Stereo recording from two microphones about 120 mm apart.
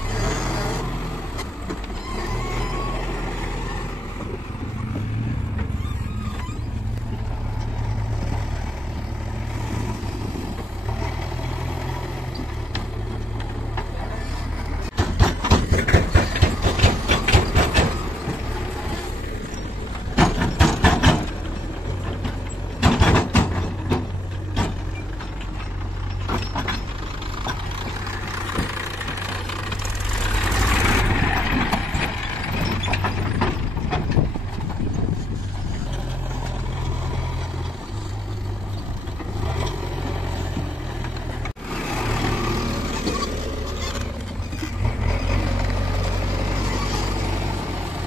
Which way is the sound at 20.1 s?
Centre (ahead or behind).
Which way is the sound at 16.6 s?
85° right.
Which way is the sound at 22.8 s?
Centre (ahead or behind).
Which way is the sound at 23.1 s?
15° left (ahead or behind).